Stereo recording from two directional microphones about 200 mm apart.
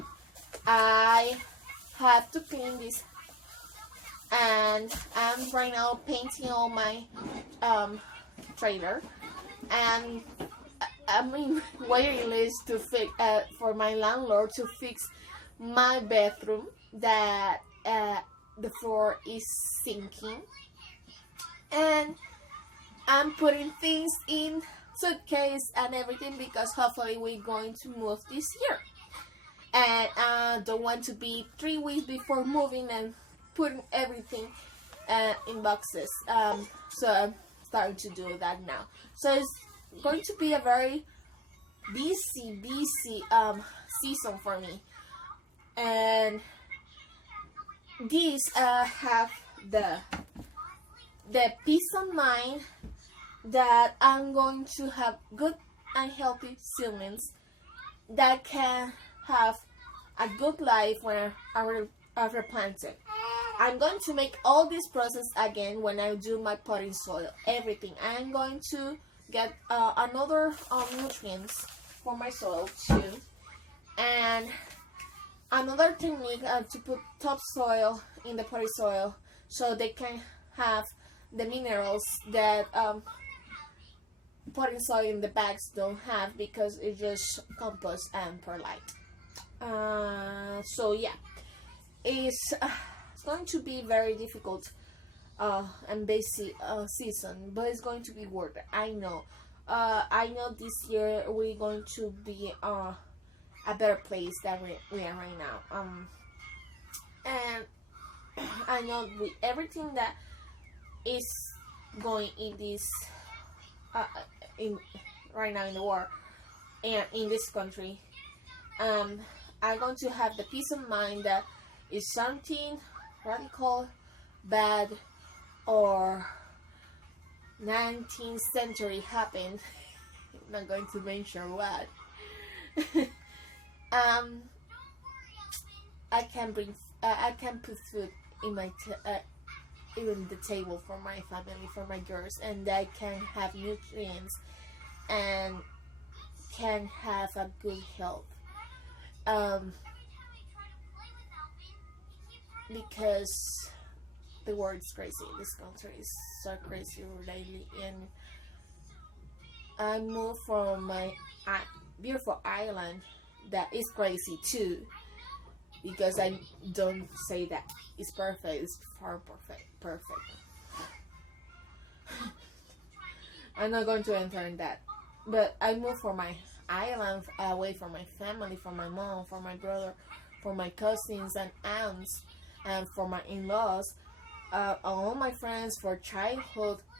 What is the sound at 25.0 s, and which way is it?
Speech, 20° right (ahead or behind).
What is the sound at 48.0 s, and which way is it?
A woman's voice, 20° right (ahead or behind).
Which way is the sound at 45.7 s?
20° right (ahead or behind).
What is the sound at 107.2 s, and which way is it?
A woman's voice, 15° right (ahead or behind).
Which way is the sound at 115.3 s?
15° right (ahead or behind).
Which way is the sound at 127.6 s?
20° right (ahead or behind).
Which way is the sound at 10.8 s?
15° right (ahead or behind).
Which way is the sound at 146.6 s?
15° right (ahead or behind).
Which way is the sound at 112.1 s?
15° right (ahead or behind).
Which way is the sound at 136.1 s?
15° right (ahead or behind).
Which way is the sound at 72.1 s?
15° right (ahead or behind).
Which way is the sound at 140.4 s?
15° right (ahead or behind).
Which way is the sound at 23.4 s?
20° right (ahead or behind).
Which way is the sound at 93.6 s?
15° right (ahead or behind).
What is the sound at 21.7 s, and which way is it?
A woman's voice, 15° right (ahead or behind).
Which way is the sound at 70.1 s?
20° right (ahead or behind).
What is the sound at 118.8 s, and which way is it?
A woman's voice, 15° right (ahead or behind).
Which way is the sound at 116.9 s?
20° right (ahead or behind).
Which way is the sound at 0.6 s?
20° right (ahead or behind).